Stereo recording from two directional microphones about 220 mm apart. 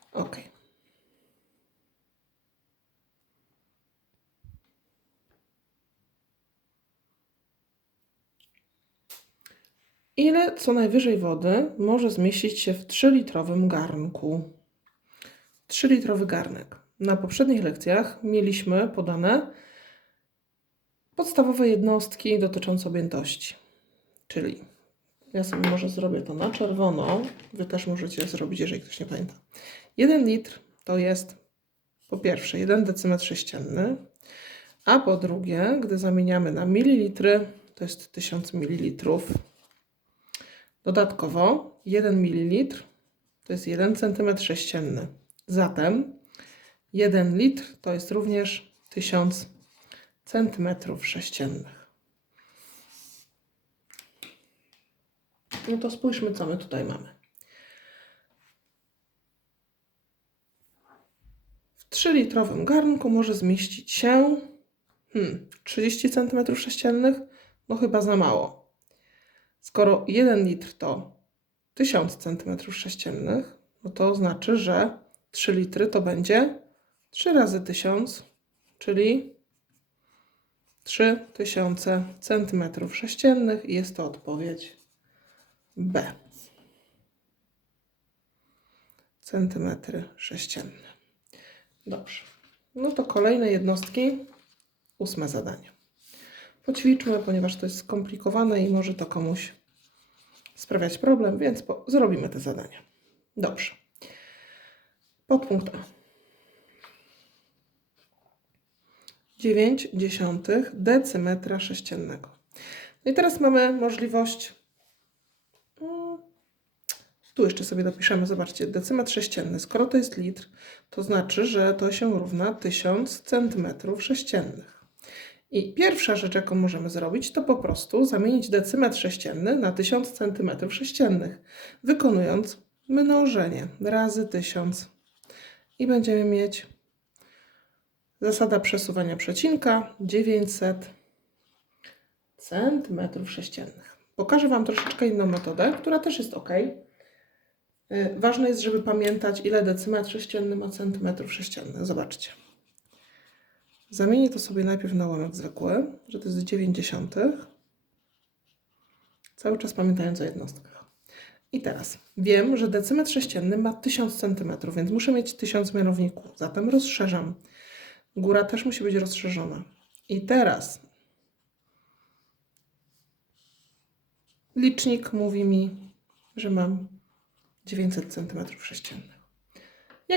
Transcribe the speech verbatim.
Okay. Ile co najwyżej wody może zmieścić się w trzylitrowym garnku? trzylitrowy garnek. Na poprzednich lekcjach mieliśmy podane podstawowe jednostki dotyczące objętości. Czyli ja sobie może zrobię to na czerwono. Wy też możecie zrobić, jeżeli ktoś nie pamięta. jeden litr to jest po pierwsze jeden decymetr sześcienny, a po drugie, gdy zamieniamy na mililitry, to jest tysiąc mililitrów. Dodatkowo jeden mililitr to jest jeden centymetr sześcienny. Zatem jeden litr to jest również tysiąc centymetrów sześciennych. No to spójrzmy, co my tutaj mamy. W trzylitrowym garnku może zmieścić się hmm, trzydzieści centymetrów sześciennych, no chyba za mało. Skoro jeden litr to tysiąc centymetrów sześciennych, no to znaczy, że trzy litry to będzie trzy razy tysiąc, czyli trzy tysiące centymetrów sześciennych i jest to odpowiedź B. Centymetry sześcienne. Dobrze. No to kolejne jednostki. Ósme zadanie. Poćwiczmy, ponieważ to jest skomplikowane i może to komuś sprawiać problem, więc po, zrobimy te zadania. Dobrze. Podpunkt A. dziewięć dziesiątych decymetra sześciennego. No i teraz mamy możliwość, tu jeszcze sobie dopiszemy, zobaczcie, decymetr sześcienny. Skoro to jest litr, to znaczy, że to się równa tysiąc centymetrów sześciennych. I pierwsza rzecz, jaką możemy zrobić, to po prostu zamienić decymetr sześcienny na tysiąc centymetrów sześciennych, wykonując mnożenie razy tysiąc. I będziemy mieć zasada przesuwania przecinka dziewięćset centymetrów sześciennych. Pokażę Wam troszeczkę inną metodę, która też jest ok. Ważne jest, żeby pamiętać, ile decymetr sześcienny ma centymetrów sześciennych. Zobaczcie. Zamienię to sobie najpierw na ułamek zwykły, że to jest dziewięć dziesiątych. Cały czas pamiętając o jednostkach. I teraz wiem, że decymetr sześcienny ma tysiąc centymetrów, więc muszę mieć tysiąc mianowników. Zatem rozszerzam. Góra też musi być rozszerzona. I teraz licznik mówi mi, że mam dziewięćset centymetrów sześciennych.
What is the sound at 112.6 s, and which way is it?
Speech, 45° right (ahead or behind).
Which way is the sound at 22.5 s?
40° right (ahead or behind).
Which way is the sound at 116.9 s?
50° right (ahead or behind).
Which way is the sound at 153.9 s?
50° right (ahead or behind).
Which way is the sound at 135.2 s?
50° right (ahead or behind).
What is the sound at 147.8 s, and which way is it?
Speech, 45° right (ahead or behind).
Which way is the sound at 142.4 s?
40° right (ahead or behind).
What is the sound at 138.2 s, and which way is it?
Speech, 45° right (ahead or behind).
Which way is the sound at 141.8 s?
45° right (ahead or behind).